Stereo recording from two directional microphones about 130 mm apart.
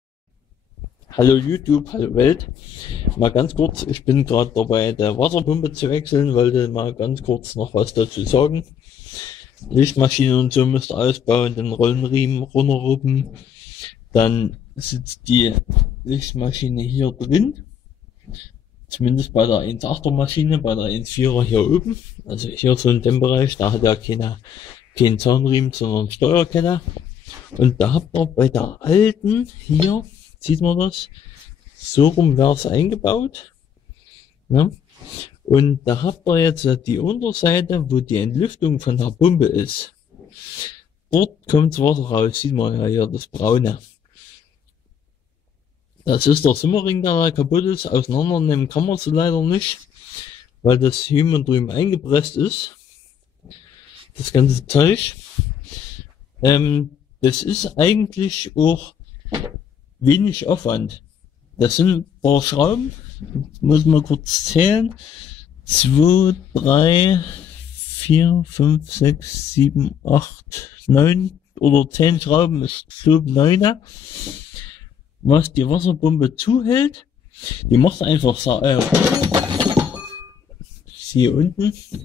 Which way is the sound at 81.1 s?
30° left (ahead or behind).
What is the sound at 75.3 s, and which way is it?
Speech, 35° left (ahead or behind).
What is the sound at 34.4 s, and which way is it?
Speech, 35° left (ahead or behind).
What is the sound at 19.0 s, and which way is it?
Speech, 35° left (ahead or behind).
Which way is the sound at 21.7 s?
25° left (ahead or behind).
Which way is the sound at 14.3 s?
35° left (ahead or behind).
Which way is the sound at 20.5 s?
35° left (ahead or behind).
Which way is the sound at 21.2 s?
20° left (ahead or behind).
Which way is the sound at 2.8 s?
35° left (ahead or behind).